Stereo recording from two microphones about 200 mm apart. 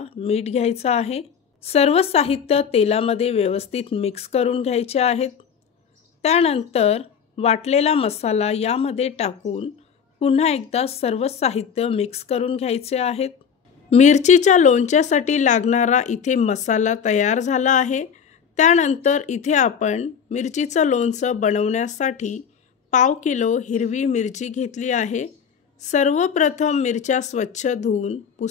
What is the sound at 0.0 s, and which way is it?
A woman's voice, 30° left (ahead or behind).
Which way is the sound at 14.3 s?
35° left (ahead or behind).